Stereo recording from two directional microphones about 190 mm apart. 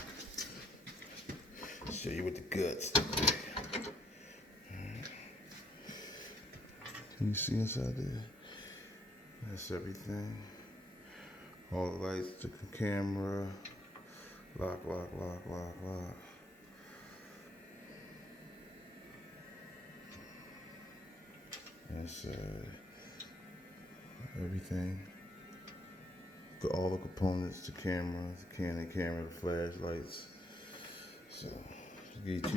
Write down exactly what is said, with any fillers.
Show you with the guts. Can you see inside there? That's everything. All the lights, the camera, lock, lock, lock, lock, lock. That's uh, everything. The, all the components, the camera, the Canon camera, the flashlights. So,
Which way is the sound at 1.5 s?
45° left (ahead or behind).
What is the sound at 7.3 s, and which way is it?
Speech, 10° left (ahead or behind).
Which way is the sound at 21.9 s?
35° left (ahead or behind).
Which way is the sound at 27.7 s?
20° left (ahead or behind).